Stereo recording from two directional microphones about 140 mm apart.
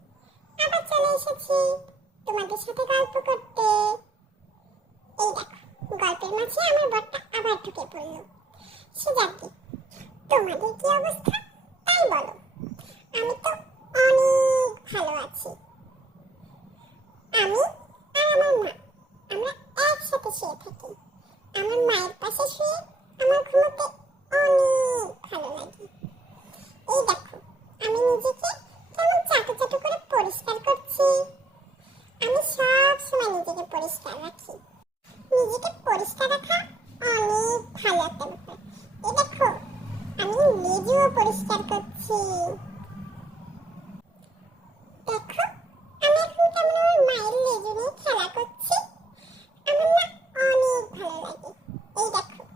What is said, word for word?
আবার চলে এসেছি তোমাদের সাথে গল্প করতে। এই দেখো, গল্পের মাঝে আমার বরটা আবার ঢুকে পড়ল। সে যাকে, তোমাদের কি অবস্থা তাই বলো। আমি তো অনেক ভালো আছি। আমি আর আমার মা আমরা একসাথে শুয়ে থাকি। আমার মায়ের পাশে শুয়ে আমার ঘুমোতে অনেক ভালো লাগে। এই দেখো, আমি নিজেকে কেমন চাটু চাটু করে পরিষ্কার করছি। আমি সব সময় নিজেকে পরিষ্কার রাখি। নিজেকে পরিষ্কার রাখা অনেক ভালো একটা ব্যাপার। এই দেখো, আমি নিজেও পরিষ্কার করছি। দেখো, আমি এখন কেমন আমার মায়ের লেজু নিয়ে খেলা করছি। আমার না অনেক ভালো লাগে। এই দেখো,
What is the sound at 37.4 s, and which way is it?
A child's voice, 25° right (ahead or behind).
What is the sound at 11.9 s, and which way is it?
Dog, 40° right (ahead or behind).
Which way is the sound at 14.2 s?
15° right (ahead or behind).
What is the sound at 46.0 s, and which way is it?
Flute, 30° right (ahead or behind).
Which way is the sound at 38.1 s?
25° right (ahead or behind).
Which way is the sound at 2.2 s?
40° right (ahead or behind).